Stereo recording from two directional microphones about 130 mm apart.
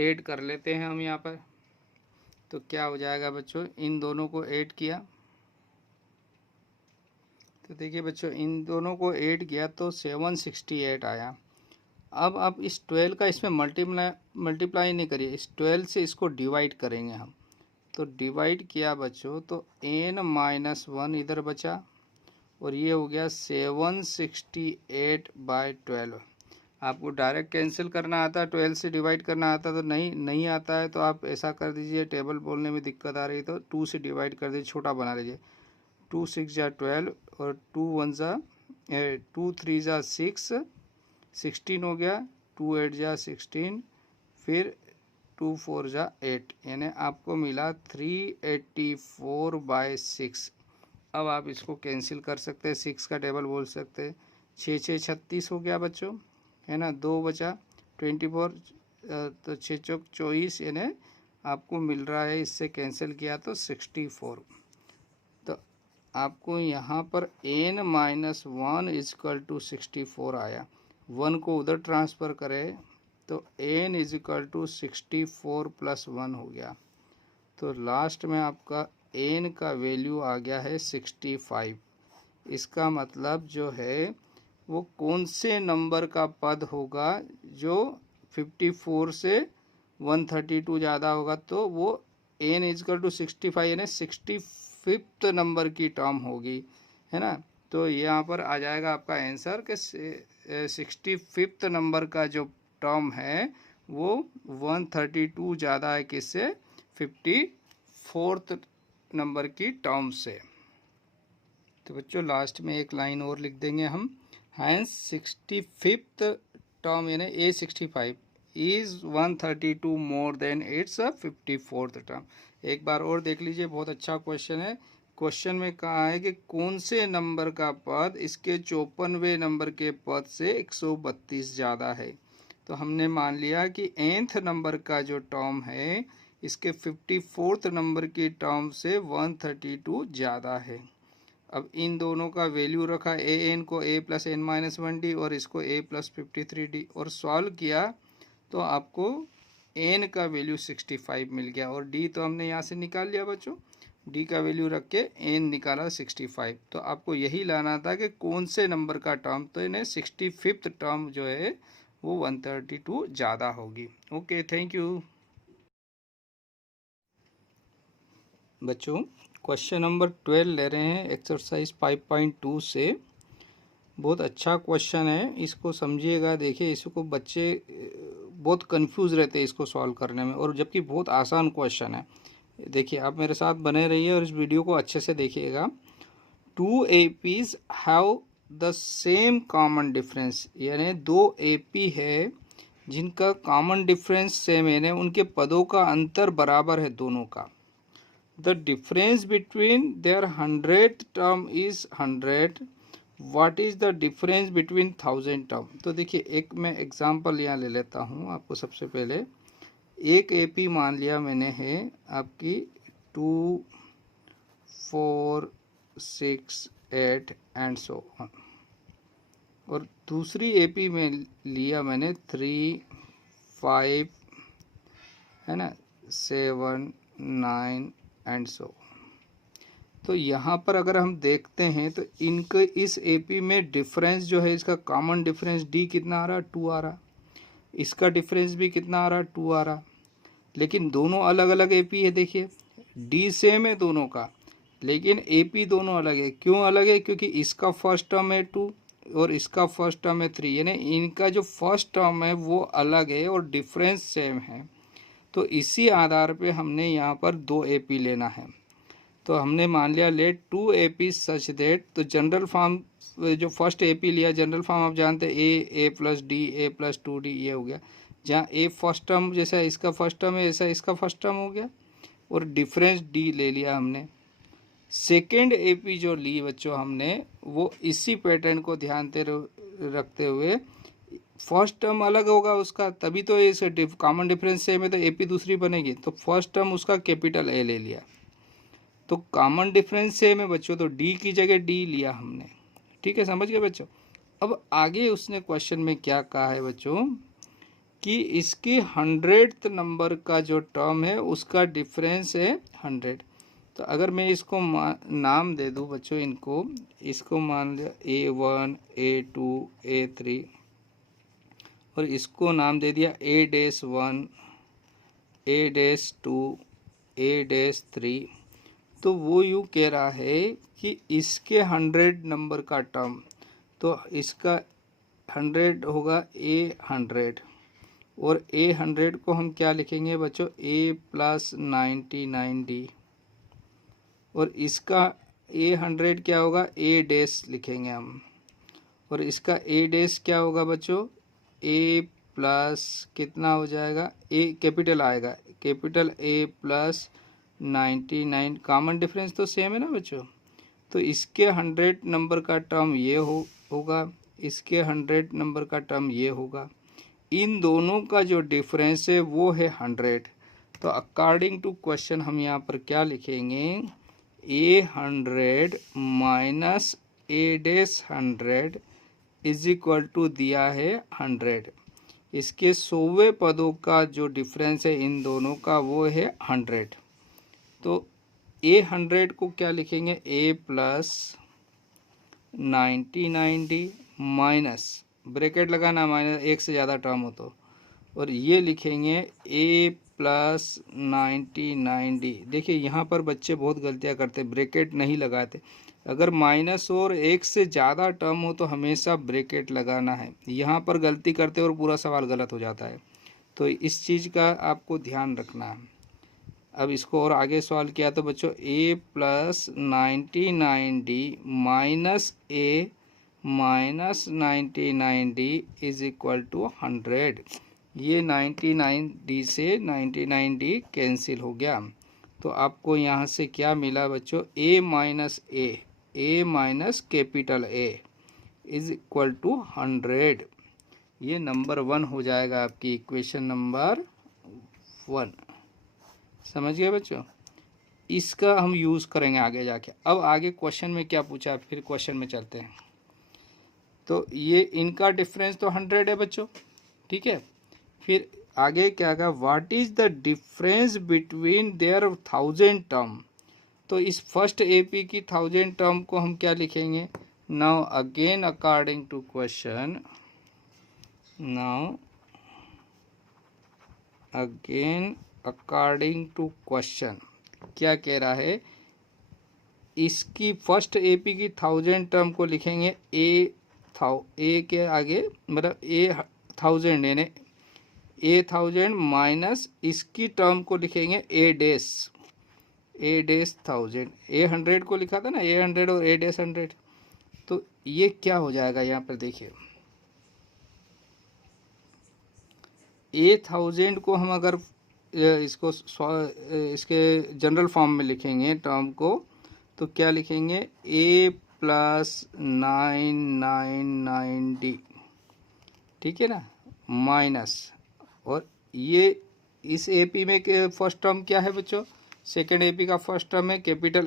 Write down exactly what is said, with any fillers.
Add कर लेते हैं हम यहाँ पर। तो क्या हो जाएगा बच्चों, इन दोनों को ऐड किया तो देखिए बच्चों इन दोनों को ऐड किया तो सेवन सिक्सटी एट आया। अब आप इस ट्वेल्व का इसमें मल्टीप्लाई मल्टीप्लाई नहीं करिए, इस ट्वेल्व से इसको डिवाइड करेंगे हम। तो डिवाइड किया बच्चों तो एन माइनस वन इधर बचा और ये हो गया seven sixty eight by twelve. आपको डायरेक्ट कैंसिल करना आता है, ट्वेल्व से डिवाइड करना आता तो नहीं नहीं आता है तो आप ऐसा कर दीजिए, टेबल बोलने में दिक्कत आ रही तो टू से डिवाइड कर दीजिए, छोटा बना लीजिए। टू सिक्स जा ट्वेल्व और टू वन जा टू थ्री जा सिक्स, सिक्सटीन हो गया, टू एट जा सिक्सटीन, फिर टू फोर जा एट, यानी आपको मिला three eighty four by six. अब आप इसको कैंसिल कर सकते हैं, सिक्स का टेबल बोल सकते हैं। छः छः छत्तीस हो गया बच्चों, है ना, दो बचा ट्वेंटी फोर, तो छः चौक चौबीस, यानी आपको मिल रहा है, इससे कैंसिल किया तो सिक्सटी फोर। तो आपको यहाँ पर N minus one is equal to sixty four आया। वन को उधर ट्रांसफ़र करें तो N is equal to sixty four plus one हो गया। तो लास्ट में आपका एन का वैल्यू आ गया है सिक्सटी फाइव। इसका मतलब जो है वो कौन से नंबर का पद होगा जो फिफ्टी फोर से वन थर्टी टू ज़्यादा होगा, तो वो N is equal to sixty five यानी सिक्सटी फिफ्थ नंबर की टर्म होगी, है ना। तो यहाँ पर आ जाएगा आपका आंसर कि सिक्सटी फिफ्थ नंबर का जो टर्म है वो वन थर्टी टू ज़्यादा है किससे, फिफ्टी फोर्थ नंबर की टर्म से। तो बच्चों लास्ट में एक लाइन और लिख देंगे हम, हैंस सिक्सटी फिफ्थ टर्म यानी A sixty five is one thirty two more than it's fifty fourth term. एक बार और देख लीजिए, बहुत अच्छा क्वेश्चन है। क्वेश्चन में कहा है कि कौन से नंबर का पद इसके चौपनवे नंबर के पद से एक सौ बत्तीस ज़्यादा है। तो हमने मान लिया कि एंथ नंबर का जो टर्म है इसके फिफ्टी फोर्थ नंबर की टर्म से वन थर्टी टू ज़्यादा है। अब इन दोनों का वैल्यू रखा, ए एन को ए plus N minus one D और इसको ए प्लस फिफ्टी थ्री डी, और सॉल्व किया तो आपको एन का वैल्यू सिक्सटी फाइव मिल गया और डी तो हमने यहाँ से निकाल लिया बच्चों, डी का वैल्यू रख के एन निकाला सिक्सटी फाइव। तो आपको यही लाना था कि कौन से नंबर का टर्म, तो इन्हें सिक्सटी फिफ्थ टर्म जो है वो वन थर्टी टू ज़्यादा होगी। ओके, थैंक यू बच्चों। क्वेश्चन नंबर ट्वेल्व ले रहे हैं एक्सरसाइज फाइव पॉइंट टू से। बहुत अच्छा क्वेश्चन है, इसको समझिएगा। देखिए इसको बच्चे बहुत कंफ्यूज रहते हैं इसको सॉल्व करने में, और जबकि बहुत आसान क्वेश्चन है। देखिए आप मेरे साथ बने रहिए और इस वीडियो को अच्छे से देखिएगा। To APs have the same common difference, यानी दो एपी है जिनका कॉमन डिफरेंस सेम है, यानी उनके पदों का अंतर बराबर है दोनों का। The difference between their hundredth term is hundred. What is the difference between thousand term? तो देखिए एक मैं एग्जांपल यहाँ ले लेता हूँ आपको। सबसे पहले एक एपी मान लिया मैंने है आपकी to four six eight and so on, और दूसरी एपी में लिया मैंने थ्री फाइव, है ना, सेवन नाइन एंड सो। तो यहाँ पर अगर हम देखते हैं तो इनके इस एपी में डिफरेंस जो है, इसका कॉमन डिफरेंस डी कितना आ रहा, टू आ रहा, इसका डिफरेंस भी कितना आ रहा, टू आ रहा। लेकिन दोनों अलग अलग एपी है। देखिए डी सेम है दोनों का, लेकिन एपी दोनों अलग है। क्यों अलग है? क्योंकि इसका फर्स्ट टर्म है टू और इसका फर्स्ट टर्म है थ्री, यानी इनका जो फर्स्ट टर्म है वो अलग है और डिफरेंस सेम है। तो इसी आधार पे हमने यहाँ पर दो एपी लेना है। तो हमने मान लिया late to A P such that, तो जनरल फॉर्म जो फर्स्ट ए पी लिया, जनरल फॉर्म आप जानते हैं ए ए plus D A plus two D, ये हो गया। जहाँ ए फर्स्ट टर्म जैसा इसका फर्स्ट टर्म है ऐसा इसका फर्स्ट टर्म हो गया, और डिफरेंस डी ले लिया हमने। सेकेंड ए पी जो ली बच्चों हमने, वो इसी पैटर्न को ध्यान रखते हुए फर्स्ट टर्म अलग होगा उसका, तभी तो इस कॉमन डिफरेंस सेम है तो ए पी दूसरी बनेगी। तो फर्स्ट टर्म उसका कैपिटल ए ले लिया, तो कॉमन डिफरेंस सेम है बच्चों, तो डी की जगह डी लिया हमने। ठीक है, समझ गए बच्चों। अब आगे उसने क्वेश्चन में क्या कहा है बच्चों कि इसके हंड्रेड्थ नंबर का जो टर्म है उसका डिफरेंस है हंड्रेड। तो अगर मैं इसको नाम दे दूं बच्चों, इनको इसको मान लिया ए one A to A three, और इसको नाम दे दिया ए dash one A dash to A dash three, तो वो यूँ कह रहा है कि इसके हंड्रेड नंबर का टर्म, तो इसका हंड्रेड होगा ए हंड्रेड, और ए हंड्रेड को हम क्या लिखेंगे बच्चों ए प्लस नाइन्टी नाइन डी, और इसका ए हंड्रेड क्या होगा ए डैश लिखेंगे हम, और इसका ए डैश क्या होगा बच्चों ए प्लस कितना हो जाएगा ए कैपिटल आएगा, capital A plus ninety nine, common difference तो सेम है ना बच्चों। तो इसके हंड्रेड नंबर का टर्म ये हो होगा, इसके हंड्रेड नंबर का टर्म ये होगा, इन दोनों का जो डिफरेंस है वो है हंड्रेड। तो अकॉर्डिंग टू क्वेश्चन हम यहाँ पर क्या लिखेंगे ए hundred minus A dash hundred is equal to दिया है हंड्रेड। इसके सौवें पदों का जो डिफरेंस है इन दोनों का वो है हंड्रेड। तो ए हंड्रेड को क्या लिखेंगे ए plus ninety nine D minus bracket लगाना माइनस एक से ज़्यादा टर्म हो तो, और ये लिखेंगे ए प्लस नाइन्टी नाइन डी। देखिए यहाँ पर बच्चे बहुत गलतियाँ करते, ब्रैकेट नहीं लगाते। अगर माइनस और एक से ज़्यादा टर्म हो तो हमेशा ब्रैकेट लगाना है, यहाँ पर गलती करते और पूरा सवाल गलत हो जाता है। तो इस चीज़ का आपको ध्यान रखना है। अब इसको और आगे सवाल किया तो बच्चों ए plus ninety nine D minus A minus ninety nine D is equal two hundred. ये नाइन्टी नाइन डी से नाइन्टी नाइन डी कैंसिल हो गया। तो आपको यहाँ से क्या मिला बच्चों a minus A A minus capital A is equal two hundred. ये नंबर वन हो जाएगा आपकी इक्वेशन नंबर वन। समझ गए बच्चों, इसका हम यूज़ करेंगे आगे जाके। अब आगे क्वेश्चन में क्या पूछा है, फिर क्वेश्चन में चलते हैं। तो ये इनका डिफरेंस तो हंड्रेड है बच्चों, ठीक है। फिर आगे क्या कहा, what is the difference between their thousand term. तो इस फर्स्ट एपी की थाउजेंड टर्म को हम क्या लिखेंगे, now again according to question, now again according to question क्या कह रहा है, इसकी फर्स्ट एपी की थाउजेंड टर्म को लिखेंगे ए थाउ ए के आगे मतलब ए थाउजेंड यानी ए थाउजेंड माइनस इसकी टर्म को लिखेंगे ए डेस ए डेस थाउजेंड। ए हंड्रेड को लिखा था ना ए हंड्रेड और ए डेस हंड्रेड, तो ये क्या हो जाएगा यहाँ पर देखिए, ए थाउजेंड को हम अगर इसको इसके जनरल फॉर्म में लिखेंगे टर्म को, तो क्या लिखेंगे ए plus nine nine nine D, ठीक है ना, माइनस, और ये इस एपी में के फर्स्ट टर्म क्या है बच्चों, सेकेंड एपी का फर्स्ट टर्म है कैपिटल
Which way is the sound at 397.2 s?
45° left (ahead or behind).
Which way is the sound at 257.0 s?
45° left (ahead or behind).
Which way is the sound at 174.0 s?
35° left (ahead or behind).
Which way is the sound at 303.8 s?
40° left (ahead or behind).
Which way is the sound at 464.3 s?
45° left (ahead or behind).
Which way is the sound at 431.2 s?
25° left (ahead or behind).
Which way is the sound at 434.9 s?
40° left (ahead or behind).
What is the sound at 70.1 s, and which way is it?
Speech, 35° left (ahead or behind).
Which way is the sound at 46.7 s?
25° left (ahead or behind).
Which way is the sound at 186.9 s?
45° left (ahead or behind).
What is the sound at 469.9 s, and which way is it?
Speech, 40° left (ahead or behind).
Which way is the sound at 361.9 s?
30° left (ahead or behind).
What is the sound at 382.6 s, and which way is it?
Speech, 45° left (ahead or behind).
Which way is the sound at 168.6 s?
45° left (ahead or behind).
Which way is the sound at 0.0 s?
15° left (ahead or behind).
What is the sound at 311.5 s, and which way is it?
Speech, 45° left (ahead or behind).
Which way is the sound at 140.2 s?
35° left (ahead or behind).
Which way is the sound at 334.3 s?
35° left (ahead or behind).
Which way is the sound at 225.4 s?
30° left (ahead or behind).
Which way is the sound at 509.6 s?
25° left (ahead or behind).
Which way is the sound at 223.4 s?
35° left (ahead or behind).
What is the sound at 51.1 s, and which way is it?
Speech, 10° left (ahead or behind).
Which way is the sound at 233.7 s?
35° left (ahead or behind).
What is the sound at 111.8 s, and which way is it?
Speech, 30° left (ahead or behind).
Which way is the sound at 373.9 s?
40° left (ahead or behind).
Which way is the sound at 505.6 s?
35° left (ahead or behind).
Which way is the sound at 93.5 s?
35° left (ahead or behind).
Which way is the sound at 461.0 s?
50° left (ahead or behind).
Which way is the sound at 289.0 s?
45° left (ahead or behind).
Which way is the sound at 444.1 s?
30° left (ahead or behind).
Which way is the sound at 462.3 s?
50° left (ahead or behind).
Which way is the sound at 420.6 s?
45° left (ahead or behind).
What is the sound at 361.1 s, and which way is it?
Speech, 40° left (ahead or behind).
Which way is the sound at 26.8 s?
15° left (ahead or behind).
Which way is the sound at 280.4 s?
40° left (ahead or behind).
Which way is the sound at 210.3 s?
30° left (ahead or behind).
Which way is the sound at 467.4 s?
30° left (ahead or behind).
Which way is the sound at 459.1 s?
20° left (ahead or behind).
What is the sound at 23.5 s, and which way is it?
Speech, 30° left (ahead or behind).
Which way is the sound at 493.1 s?
35° left (ahead or behind).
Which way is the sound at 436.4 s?
40° left (ahead or behind).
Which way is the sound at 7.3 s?
30° left (ahead or behind).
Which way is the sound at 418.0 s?
30° left (ahead or behind).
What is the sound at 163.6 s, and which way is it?
Speech, 25° left (ahead or behind).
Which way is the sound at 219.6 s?
35° left (ahead or behind).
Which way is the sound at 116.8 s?
40° left (ahead or behind).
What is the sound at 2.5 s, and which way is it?
Speech, 25° left (ahead or behind).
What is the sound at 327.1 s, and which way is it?
Speech, 35° left (ahead or behind).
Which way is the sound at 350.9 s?
40° left (ahead or behind).